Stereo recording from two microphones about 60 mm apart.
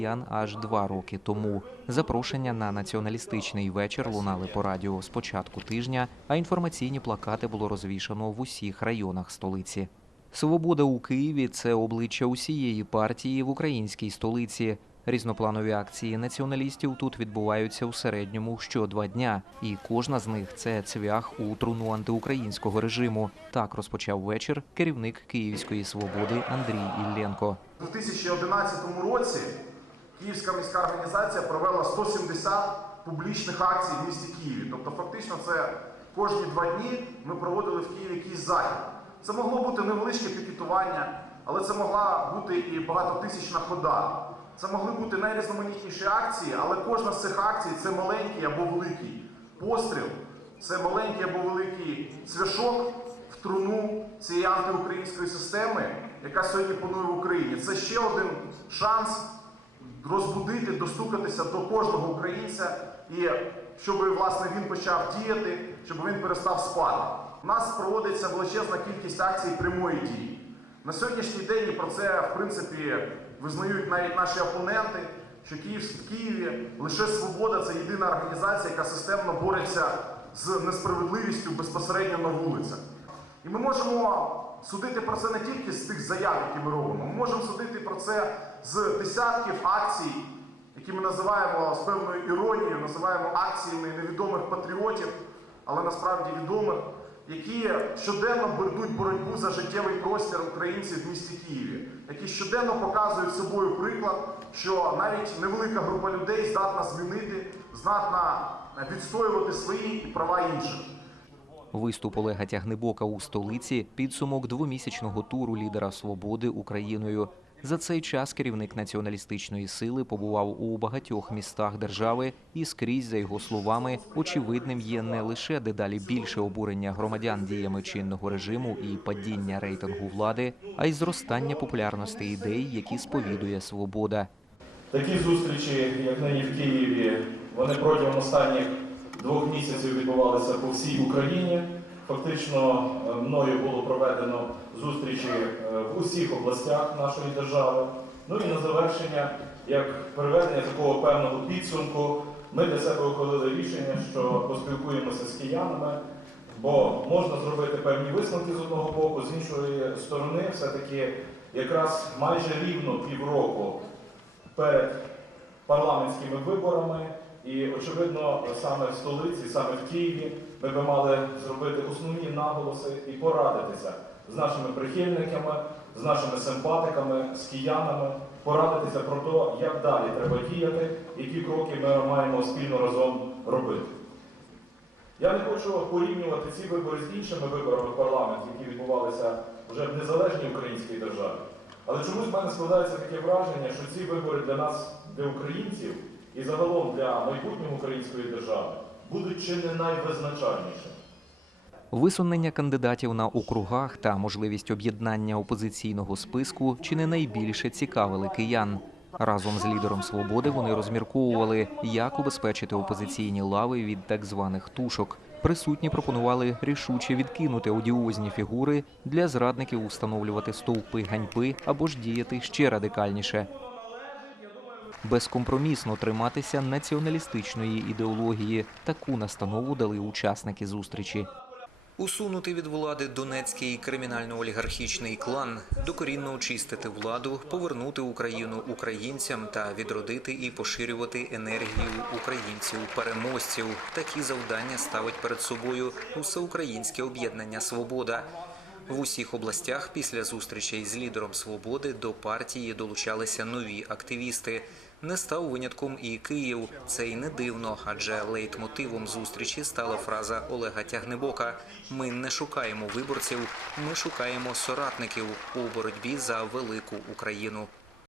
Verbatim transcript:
аж два роки тому. Запрошення на націоналістичний вечір лунали по радіо з початку тижня, а інформаційні плакати було розвішано в усіх районах столиці. «Свобода у Києві» – це обличчя усієї партії в українській столиці. Різнопланові акції націоналістів тут відбуваються у середньому що два дня, і кожна з них – це цвях у труну антиукраїнського режиму. Так розпочав вечір керівник Київської «Свободи» Андрій Ілленко. У дві тисячі одинадцятому році Київська міська організація провела сто сімдесят публічних акцій в місті Києві. Тобто фактично це кожні два дні ми проводили в Києві якийсь захід. Це могло бути невеличке пікетування, але це могла бути і багатотисячна хода. Це могли бути найрізноманітніші акції, але кожна з цих акцій – це маленький або великий постріл, це маленький або великий цвяшок в труну цієї антиукраїнської системи, яка сьогодні панує в Україні. Це ще один шанс розбудити, достукатися до кожного українця, і щоб, власне, він почав діяти, щоб він перестав спати. У нас проводиться величезна кількість акцій прямої дії. На сьогоднішній день і про це, в принципі, визнають навіть наші опоненти, що в Києві лише «Свобода» – це єдина організація, яка системно бореться з несправедливістю безпосередньо на вулицях. І ми можемо судити про це не тільки з тих заяв, які ми робимо, ми можемо судити про це з десятків акцій, які ми називаємо з певною іронією, називаємо акціями невідомих патріотів, але насправді відомих, які щоденно ведуть боротьбу за життєвий простір українців в місті Києві, які щоденно показують собою приклад, що навіть невелика група людей здатна змінити, здатна відстоювати свої права інших. Виступ Олега Тягнебока у столиці – підсумок двомісячного туру лідера «Свободи» Україною. За цей час керівник націоналістичної сили побував у багатьох містах держави і скрізь, за його словами, очевидним є не лише дедалі більше обурення громадян діями чинного режиму і падіння рейтингу влади, а й зростання популярності ідей, які сповідує «Свобода». Такі зустрічі, як нині в Києві, вони протягом останніх двох місяців відбувалися по всій Україні. Фактично мною було проведено зустрічі в усіх областях нашої держави. Ну і на завершення, як переведення такого певного підсумку, ми для себе ухвалили рішення, що поспілкуємося з киянами, бо можна зробити певні висновки з одного боку, з іншої сторони, все-таки якраз майже рівно півроку перед парламентськими виборами, і, очевидно, саме в столиці, саме в Києві ми би мали зробити основні наголоси і порадитися з нашими прихильниками, з нашими симпатиками, з киянами, порадитися про те, як далі треба діяти, які кроки ми маємо спільно разом робити. Я не хочу порівнювати ці вибори з іншими виборами в парламенті, які відбувалися вже в незалежній українській державі. Але чомусь в мене складається таке враження, що ці вибори для нас, для українців, і загалом для майбутнього української держави будуть чи не найвизначальнішим. Висунення кандидатів на округах та можливість об'єднання опозиційного списку чи не найбільше цікавили киян. Разом з лідером «Свободи» вони розмірковували, як убезпечити опозиційні лави від так званих тушок. Присутні пропонували рішуче відкинути одіозні фігури, для зрадників установлювати стовпи ганьби або ж діяти ще радикальніше. Безкомпромісно триматися націоналістичної ідеології. Таку настанову дали учасники зустрічі. Усунути від влади донецький кримінально-олігархічний клан, докорінно очистити владу, повернути Україну українцям та відродити і поширювати енергію українців-переможців. Такі завдання ставить перед собою Всеукраїнське об'єднання «Свобода». В усіх областях після зустрічей з лідером «Свободи» до партії долучалися нові активісти. Не став винятком і Київ. Це й не дивно, адже лейтмотивом зустрічі стала фраза Олега Тягнебока «Ми не шукаємо виборців, ми шукаємо соратників у боротьбі за велику Україну».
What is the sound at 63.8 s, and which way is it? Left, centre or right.
A man's voice, right.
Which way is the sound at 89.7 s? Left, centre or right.
Right.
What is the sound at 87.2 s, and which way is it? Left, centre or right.
A man's voice, right.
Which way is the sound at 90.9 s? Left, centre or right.
Right.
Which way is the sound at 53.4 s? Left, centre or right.
Right.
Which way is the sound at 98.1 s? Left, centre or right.
Right.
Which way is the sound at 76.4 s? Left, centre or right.
Right.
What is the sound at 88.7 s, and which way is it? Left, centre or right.
A man's voice, right.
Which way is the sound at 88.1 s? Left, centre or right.
Right.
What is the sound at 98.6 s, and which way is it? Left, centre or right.
A man's voice, right.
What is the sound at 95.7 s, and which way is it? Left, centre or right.
A man's voice, right.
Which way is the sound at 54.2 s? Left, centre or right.
Right.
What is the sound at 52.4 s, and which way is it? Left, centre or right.
A man's voice, right.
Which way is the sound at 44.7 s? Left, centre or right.
Right.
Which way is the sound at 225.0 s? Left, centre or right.
Centre.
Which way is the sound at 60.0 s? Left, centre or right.
Right.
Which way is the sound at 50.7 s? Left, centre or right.
Right.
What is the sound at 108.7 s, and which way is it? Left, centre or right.
A man's voice, right.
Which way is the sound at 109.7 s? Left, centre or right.
Right.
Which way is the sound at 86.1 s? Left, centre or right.
Right.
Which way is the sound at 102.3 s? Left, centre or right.
Right.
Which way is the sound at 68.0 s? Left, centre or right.
Right.